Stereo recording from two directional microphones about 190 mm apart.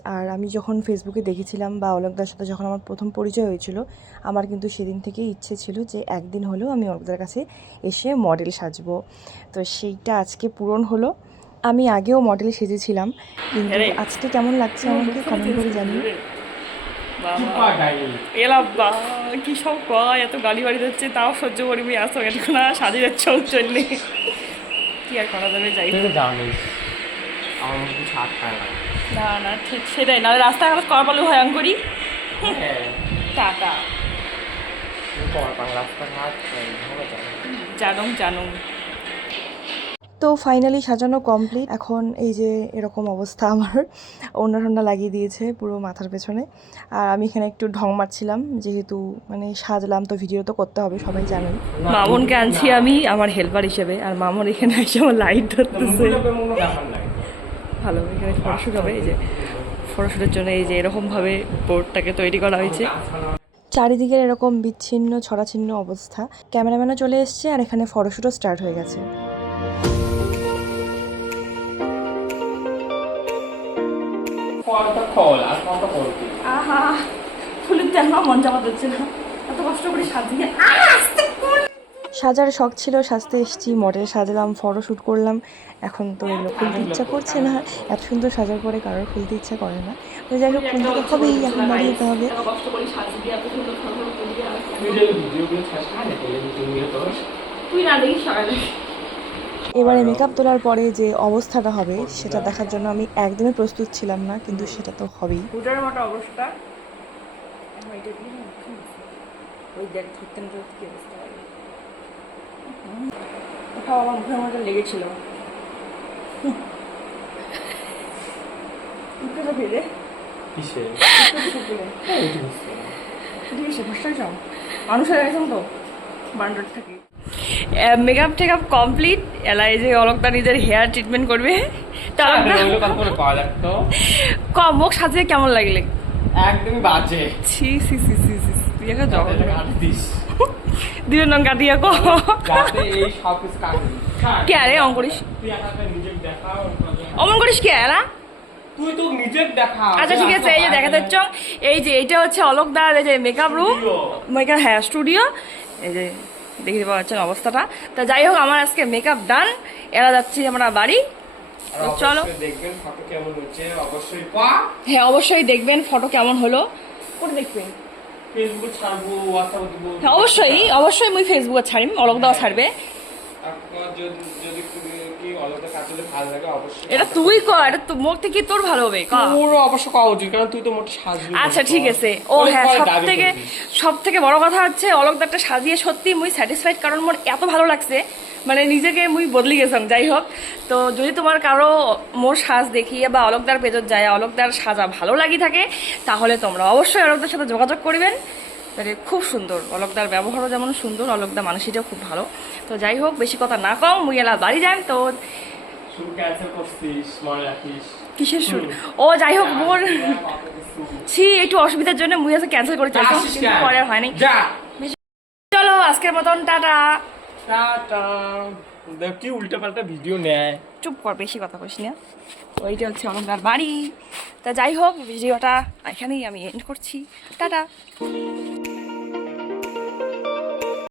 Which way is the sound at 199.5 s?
Centre (ahead or behind).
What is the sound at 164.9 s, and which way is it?
Speech, 45° left (ahead or behind).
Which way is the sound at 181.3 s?
5° left (ahead or behind).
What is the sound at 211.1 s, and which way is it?
A woman's voice, 15° left (ahead or behind).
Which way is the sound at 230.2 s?
Centre (ahead or behind).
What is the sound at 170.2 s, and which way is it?
A woman's voice, 30° left (ahead or behind).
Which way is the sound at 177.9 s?
Centre (ahead or behind).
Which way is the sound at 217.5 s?
20° right (ahead or behind).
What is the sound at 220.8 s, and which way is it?
A woman's voice, 5° left (ahead or behind).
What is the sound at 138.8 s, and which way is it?
A woman's voice, centre (ahead or behind).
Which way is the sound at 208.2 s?
10° left (ahead or behind).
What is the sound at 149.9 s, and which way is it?
A woman's voice, centre (ahead or behind).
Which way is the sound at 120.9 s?
Centre (ahead or behind).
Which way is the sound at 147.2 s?
Centre (ahead or behind).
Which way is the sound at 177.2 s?
15° left (ahead or behind).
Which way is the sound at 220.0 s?
25° right (ahead or behind).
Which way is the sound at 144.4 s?
5° left (ahead or behind).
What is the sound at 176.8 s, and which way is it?
A woman's voice, 25° left (ahead or behind).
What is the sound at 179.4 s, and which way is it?
Speech, 55° left (ahead or behind).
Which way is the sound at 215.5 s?
Centre (ahead or behind).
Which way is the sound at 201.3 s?
10° left (ahead or behind).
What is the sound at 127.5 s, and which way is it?
A woman's voice, 5° left (ahead or behind).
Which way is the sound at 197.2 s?
15° left (ahead or behind).